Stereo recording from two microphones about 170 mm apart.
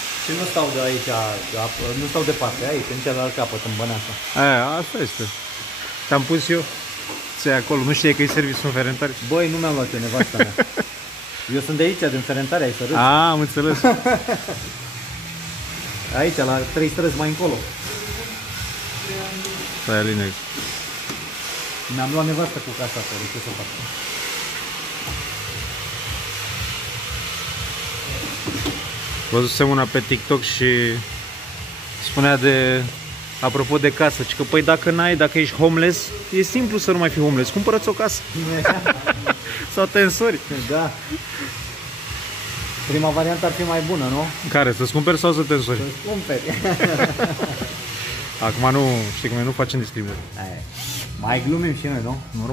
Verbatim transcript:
Și nu stau de aici, nu stau departe, aici, în celălalt capăt, în băneasa. Aia, asta este. Te-am pus eu, ți-ai acolo, nu știi că e serviciul în Ferentari? Băi, nu mi-am luat eu nevasta mea. Eu sunt de aici, din Ferentari, ai să râzi. A, am înțeles. Aici, la trei străzi mai încolo. Stai, Aline. Mi-am luat nevastă cu casa acolo, ce să fac? Văzusem una pe TikTok și spunea de, apropo de casă, că păi dacă n-ai, dacă ești homeless, e simplu să nu mai fii homeless, cumpără-ți o casă. Sau te însori. Da. Prima variantă ar fi mai bună, nu? Care? Să-ți cumperi sau să te însori? Să-ți cumperi. Acum nu, știi cum e, nu facem discriminare. Mai glumim și noi, nu?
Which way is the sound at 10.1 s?
15° left (ahead or behind).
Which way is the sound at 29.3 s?
30° left (ahead or behind).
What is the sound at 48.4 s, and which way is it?
Speech, 15° left (ahead or behind).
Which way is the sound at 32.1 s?
10° left (ahead or behind).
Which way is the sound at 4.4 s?
10° left (ahead or behind).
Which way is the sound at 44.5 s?
20° left (ahead or behind).